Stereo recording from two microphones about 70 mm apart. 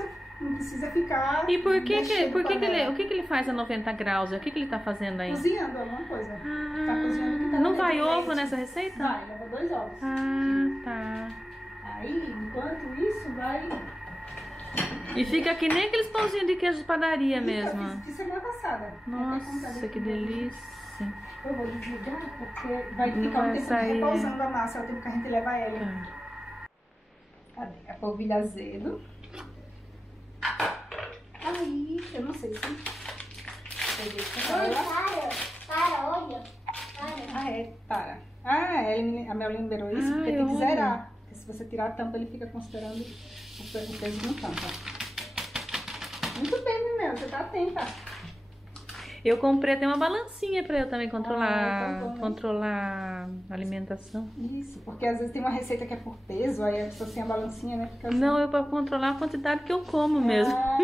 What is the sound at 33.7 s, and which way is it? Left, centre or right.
Crumpling, centre.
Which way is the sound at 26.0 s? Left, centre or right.
Centre.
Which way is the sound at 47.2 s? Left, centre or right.
Centre.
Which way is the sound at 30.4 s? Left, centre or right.
Centre.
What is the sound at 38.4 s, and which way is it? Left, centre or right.
A woman's voice, left.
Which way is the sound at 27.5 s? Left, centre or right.
Centre.